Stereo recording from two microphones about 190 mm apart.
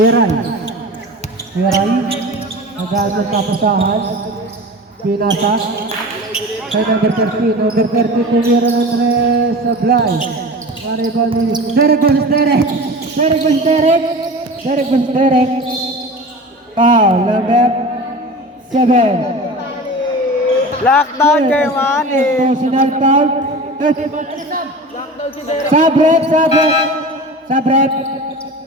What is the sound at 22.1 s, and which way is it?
Speech, 40° right (ahead or behind).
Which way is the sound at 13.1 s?
40° right (ahead or behind).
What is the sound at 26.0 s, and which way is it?
Speech, 40° right (ahead or behind).